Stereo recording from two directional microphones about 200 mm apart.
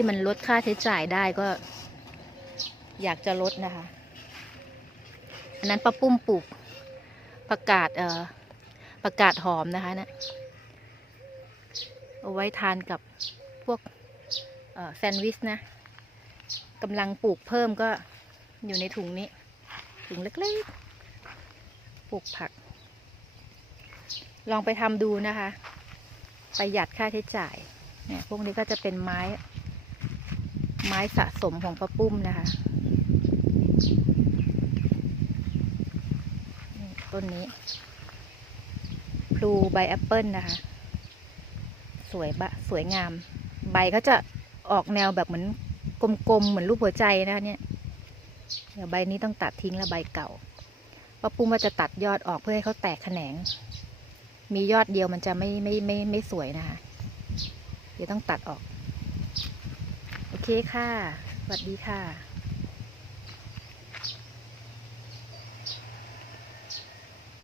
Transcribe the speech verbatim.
มันลดค่าใช้จ่ายได้ก็อยากจะลดนะคะอันนั้นป้าปุ้มปลูกผักกาดเอ่อผักกาดหอมนะคะนะเอาไว้ทานกับพวกเอ่อแซนด์วิชนะกำลังปลูกเพิ่มก็อยู่ในถุงนี้ถุงเล็กๆปลูกผักลองไปทำดูนะคะประหยัดค่าใช้จ่ายเนี่ยพวกนี้ก็จะเป็นไม้ไม้สะสมของป้าปุ้มนะคะต้นนี้พลูใบแอปเปิลนะคะสวยบะสวยงามใบเขาจะออกแนวแบบเหมือนกลมๆเหมือนรูปหัวใจนะคะเนี่ยเดี๋ยวใบนี้ต้องตัดทิ้งแล้วใบเก่าป้าปุ้มว่าจะตัดยอดออกเพื่อให้เขาแตกแขนงมียอดเดียวมันจะไม่ไม่ไม่ไม่สวยนะคะเดี๋ยวต้องตัดออกโอเคค่ะสวัสดีค่ะ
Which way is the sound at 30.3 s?
15° right (ahead or behind).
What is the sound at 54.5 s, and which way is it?
A woman's voice, 15° right (ahead or behind).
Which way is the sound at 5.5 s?
Centre (ahead or behind).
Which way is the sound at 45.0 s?
10° right (ahead or behind).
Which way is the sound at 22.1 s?
15° right (ahead or behind).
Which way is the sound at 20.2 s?
10° right (ahead or behind).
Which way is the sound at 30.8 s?
5° right (ahead or behind).